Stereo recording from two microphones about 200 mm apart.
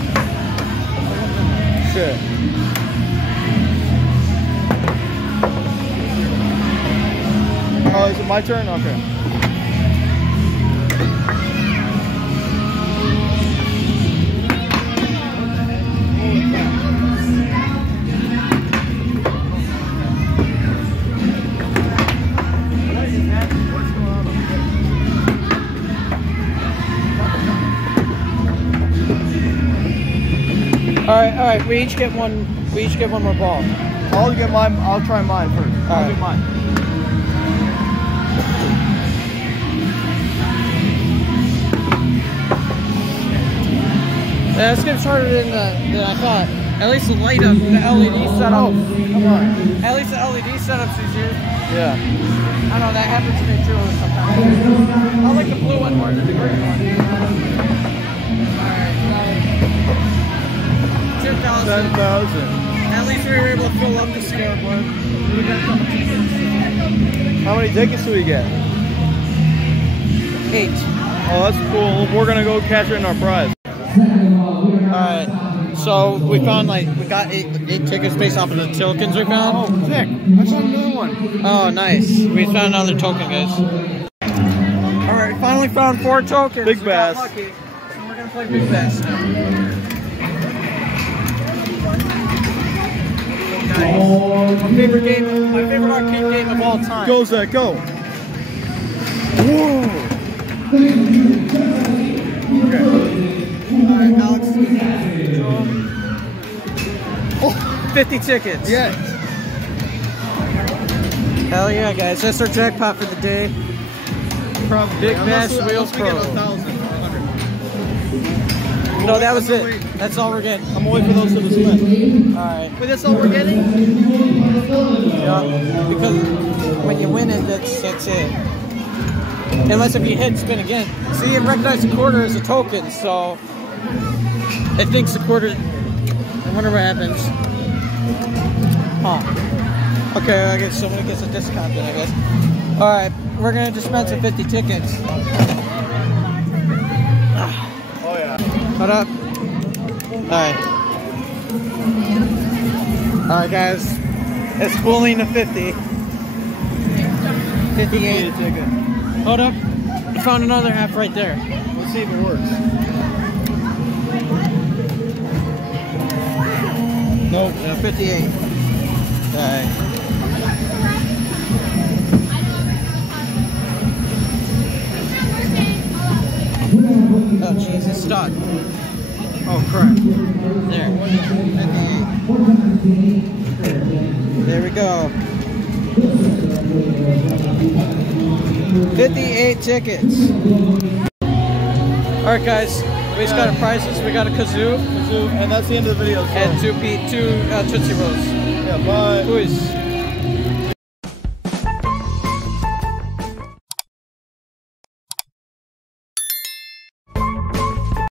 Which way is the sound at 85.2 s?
50° right (ahead or behind).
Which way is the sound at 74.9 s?
Centre (ahead or behind).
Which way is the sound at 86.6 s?
10° right (ahead or behind).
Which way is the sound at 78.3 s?
30° right (ahead or behind).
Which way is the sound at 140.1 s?
20° left (ahead or behind).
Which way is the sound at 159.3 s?
40° left (ahead or behind).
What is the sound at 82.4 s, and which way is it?
A man's voice, 5° right (ahead or behind).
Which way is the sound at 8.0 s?
15° right (ahead or behind).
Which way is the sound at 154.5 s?
10° right (ahead or behind).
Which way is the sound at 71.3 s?
5° right (ahead or behind).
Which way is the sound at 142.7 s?
20° right (ahead or behind).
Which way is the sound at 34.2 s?
15° left (ahead or behind).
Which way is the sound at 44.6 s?
10° right (ahead or behind).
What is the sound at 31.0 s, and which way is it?
Speech, 10° right (ahead or behind).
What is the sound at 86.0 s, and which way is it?
A man's voice, centre (ahead or behind).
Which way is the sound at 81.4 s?
20° right (ahead or behind).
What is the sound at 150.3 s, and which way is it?
Speech, centre (ahead or behind).